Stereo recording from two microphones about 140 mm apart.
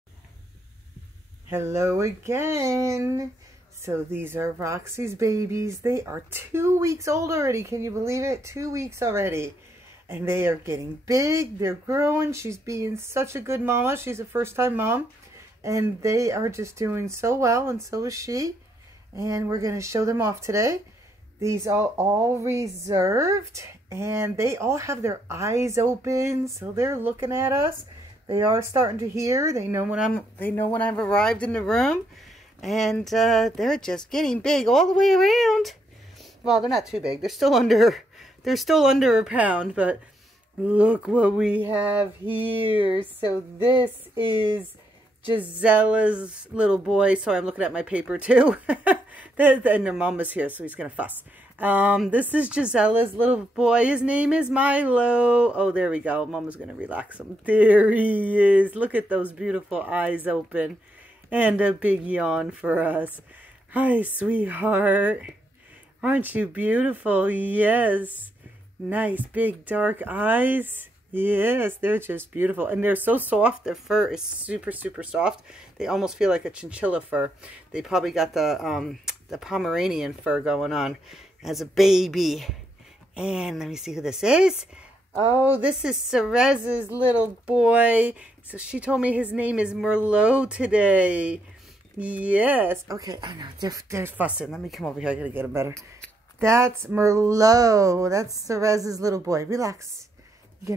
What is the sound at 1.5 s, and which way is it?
Speech, 20° right (ahead or behind).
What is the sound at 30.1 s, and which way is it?
Speech, 15° left (ahead or behind).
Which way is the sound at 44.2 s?
35° left (ahead or behind).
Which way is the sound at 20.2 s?
20° right (ahead or behind).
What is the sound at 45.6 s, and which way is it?
Speech, 10° right (ahead or behind).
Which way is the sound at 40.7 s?
10° right (ahead or behind).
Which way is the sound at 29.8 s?
10° right (ahead or behind).